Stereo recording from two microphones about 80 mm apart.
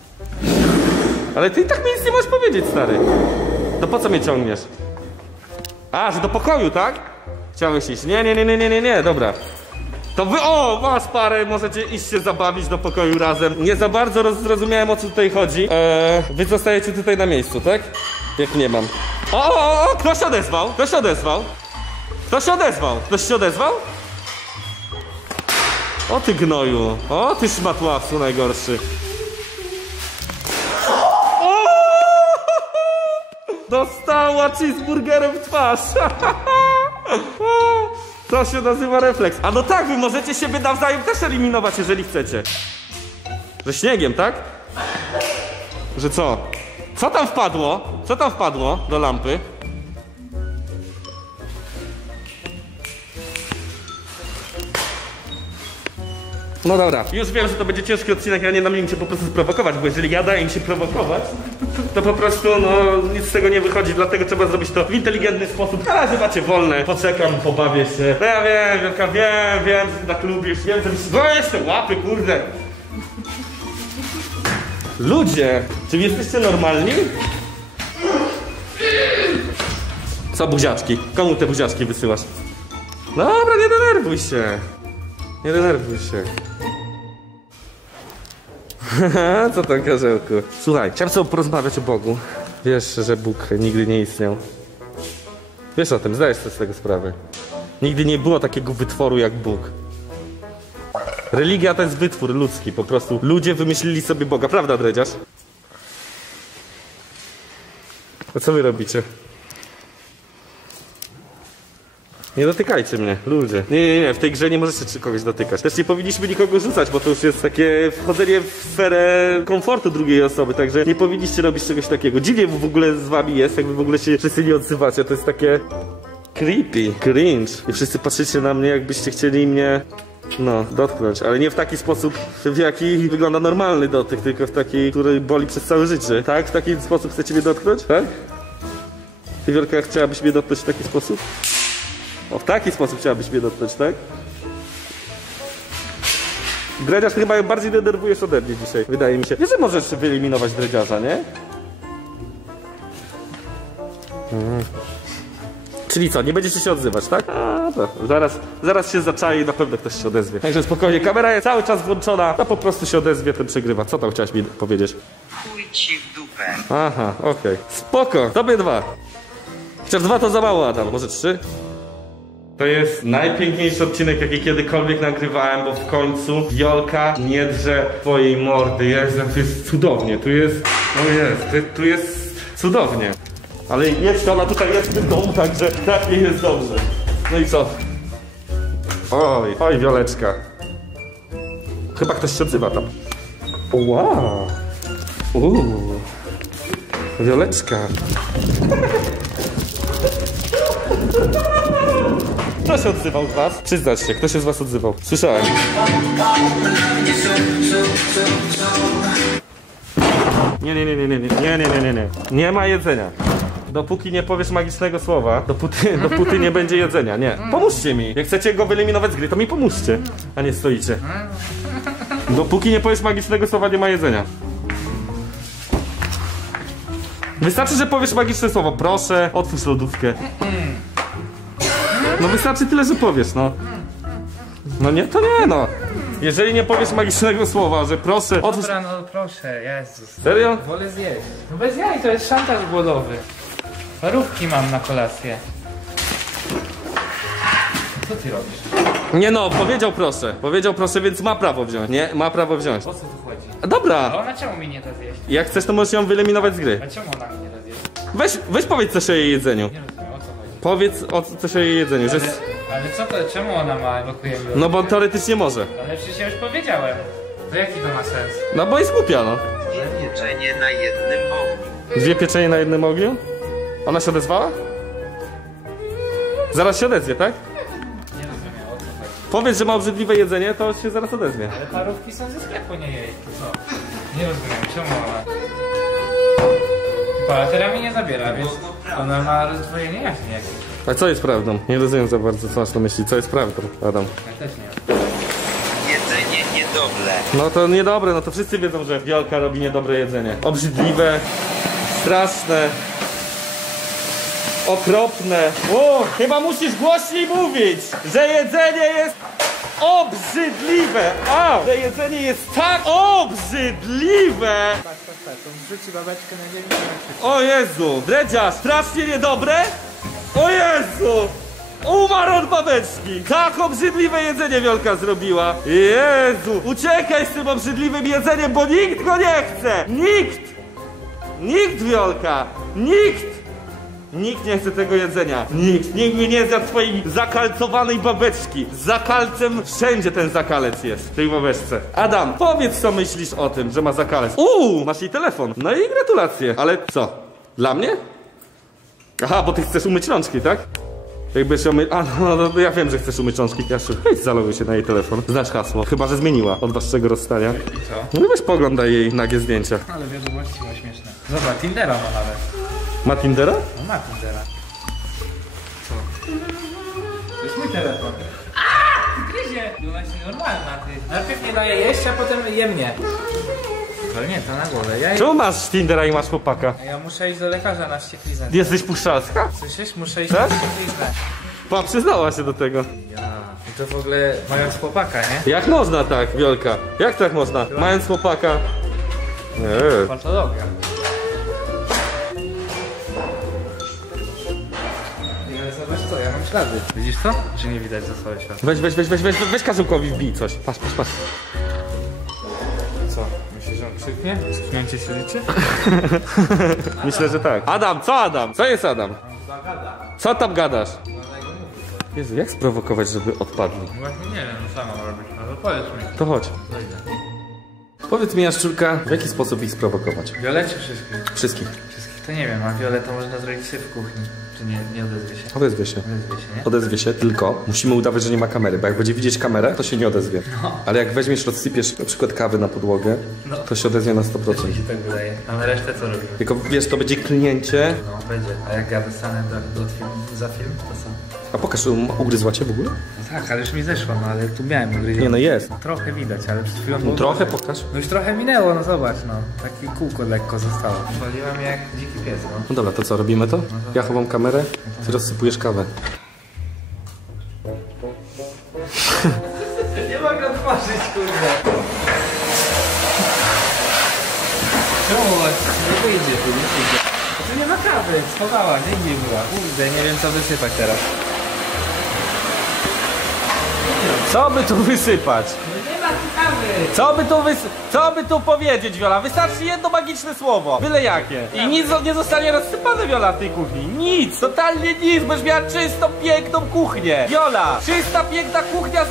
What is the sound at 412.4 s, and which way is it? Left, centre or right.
Speech, left.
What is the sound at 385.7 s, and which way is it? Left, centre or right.
Speech, centre.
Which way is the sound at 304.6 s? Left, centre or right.
Centre.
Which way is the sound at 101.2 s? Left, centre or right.
Centre.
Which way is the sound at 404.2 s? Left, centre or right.
Left.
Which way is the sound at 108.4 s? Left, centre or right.
Right.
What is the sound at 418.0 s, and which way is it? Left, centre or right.
Speech, centre.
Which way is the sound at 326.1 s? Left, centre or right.
Centre.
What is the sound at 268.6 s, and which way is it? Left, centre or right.
Speech, centre.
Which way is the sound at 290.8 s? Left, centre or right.
Centre.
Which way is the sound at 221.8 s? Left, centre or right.
Centre.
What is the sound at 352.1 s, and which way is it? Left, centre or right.
A man's voice, centre.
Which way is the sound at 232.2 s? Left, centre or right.
Centre.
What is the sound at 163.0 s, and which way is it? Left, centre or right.
A man's voice, centre.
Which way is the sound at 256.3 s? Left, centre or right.
Centre.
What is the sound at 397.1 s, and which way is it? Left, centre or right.
Speech, centre.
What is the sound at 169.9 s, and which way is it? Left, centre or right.
A man's voice, centre.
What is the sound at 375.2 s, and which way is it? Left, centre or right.
Speech, centre.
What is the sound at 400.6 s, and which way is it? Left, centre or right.
Speech, centre.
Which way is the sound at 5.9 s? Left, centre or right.
Centre.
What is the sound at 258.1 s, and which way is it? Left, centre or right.
Speech, centre.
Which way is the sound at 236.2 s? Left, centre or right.
Left.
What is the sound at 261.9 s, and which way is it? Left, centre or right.
Speech, centre.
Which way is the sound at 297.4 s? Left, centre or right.
Centre.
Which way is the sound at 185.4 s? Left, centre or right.
Centre.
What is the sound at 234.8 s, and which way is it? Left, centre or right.
Speech, centre.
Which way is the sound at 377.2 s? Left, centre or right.
Left.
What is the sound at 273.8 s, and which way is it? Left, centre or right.
Speech, centre.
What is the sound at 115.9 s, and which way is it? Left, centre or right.
Speech, centre.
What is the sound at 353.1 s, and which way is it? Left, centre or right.
Speech, centre.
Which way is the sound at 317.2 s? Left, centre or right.
Centre.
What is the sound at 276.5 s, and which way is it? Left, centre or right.
Speech, centre.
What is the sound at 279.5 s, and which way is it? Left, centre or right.
A man's voice, centre.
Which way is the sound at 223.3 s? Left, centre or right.
Centre.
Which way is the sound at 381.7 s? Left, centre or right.
Centre.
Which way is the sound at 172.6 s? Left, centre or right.
Centre.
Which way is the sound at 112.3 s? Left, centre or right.
Centre.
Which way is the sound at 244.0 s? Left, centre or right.
Centre.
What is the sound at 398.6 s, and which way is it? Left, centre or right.
Speech, centre.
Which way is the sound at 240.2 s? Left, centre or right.
Centre.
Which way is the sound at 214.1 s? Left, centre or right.
Centre.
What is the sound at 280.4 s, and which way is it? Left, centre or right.
Speech, centre.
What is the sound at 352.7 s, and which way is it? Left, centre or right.
A man's voice, centre.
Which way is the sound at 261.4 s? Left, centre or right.
Centre.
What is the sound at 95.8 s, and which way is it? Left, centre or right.
A man's voice, centre.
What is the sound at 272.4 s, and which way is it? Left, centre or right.
A man's voice, right.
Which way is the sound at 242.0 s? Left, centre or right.
Centre.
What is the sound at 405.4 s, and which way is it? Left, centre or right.
Speech, centre.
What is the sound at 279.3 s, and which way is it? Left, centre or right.
Speech, centre.